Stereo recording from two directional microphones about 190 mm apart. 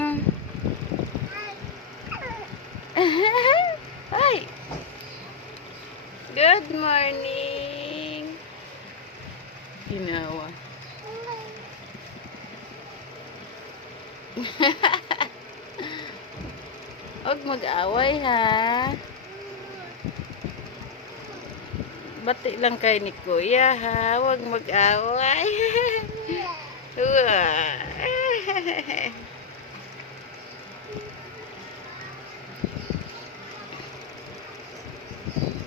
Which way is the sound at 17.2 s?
30° left (ahead or behind).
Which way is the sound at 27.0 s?
40° left (ahead or behind).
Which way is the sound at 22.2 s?
30° left (ahead or behind).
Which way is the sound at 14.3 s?
25° left (ahead or behind).